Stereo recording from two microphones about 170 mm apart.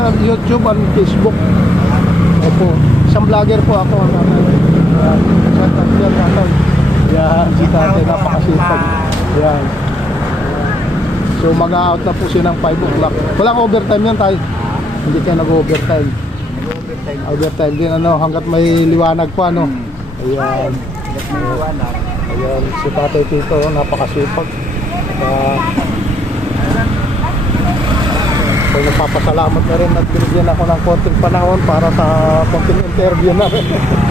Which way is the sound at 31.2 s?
10° left (ahead or behind).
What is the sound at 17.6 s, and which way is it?
Speech, 30° left (ahead or behind).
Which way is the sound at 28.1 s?
25° right (ahead or behind).